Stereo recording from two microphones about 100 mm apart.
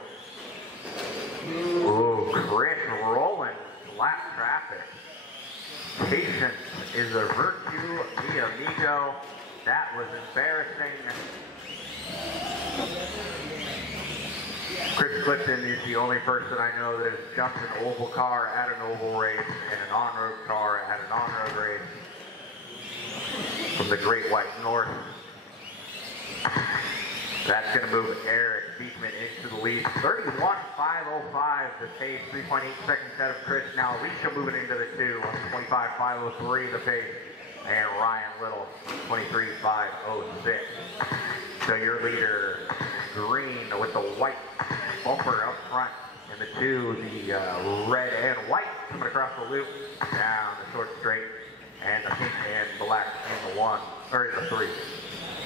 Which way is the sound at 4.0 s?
40° left (ahead or behind).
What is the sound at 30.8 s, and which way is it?
A man's voice, 35° left (ahead or behind).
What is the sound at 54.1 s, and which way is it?
Speech, 40° left (ahead or behind).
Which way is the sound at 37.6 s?
40° left (ahead or behind).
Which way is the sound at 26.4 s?
45° left (ahead or behind).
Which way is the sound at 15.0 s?
40° left (ahead or behind).